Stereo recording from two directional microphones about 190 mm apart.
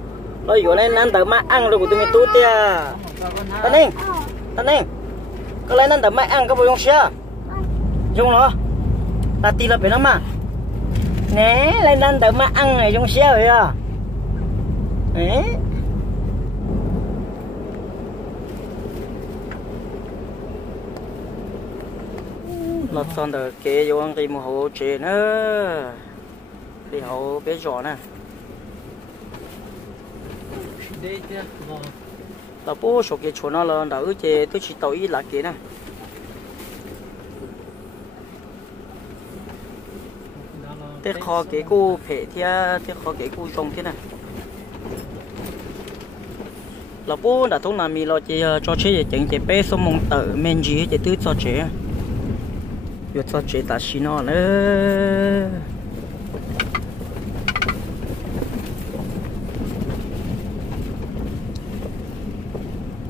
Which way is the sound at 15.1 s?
20° right (ahead or behind).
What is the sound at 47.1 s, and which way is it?
Speech, 10° left (ahead or behind).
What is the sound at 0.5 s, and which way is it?
Speech, 20° right (ahead or behind).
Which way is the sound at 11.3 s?
25° right (ahead or behind).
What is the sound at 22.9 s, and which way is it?
Speech, 5° left (ahead or behind).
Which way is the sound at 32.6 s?
15° left (ahead or behind).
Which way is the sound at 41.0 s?
10° left (ahead or behind).